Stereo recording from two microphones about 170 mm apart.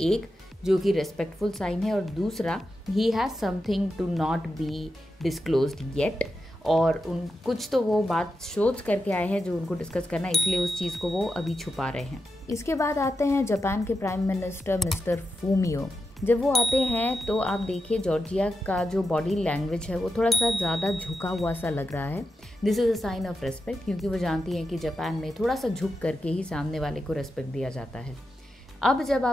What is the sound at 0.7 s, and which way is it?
Speech, centre (ahead or behind).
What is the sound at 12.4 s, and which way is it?
A woman's voice, 20° left (ahead or behind).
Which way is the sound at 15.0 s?
15° left (ahead or behind).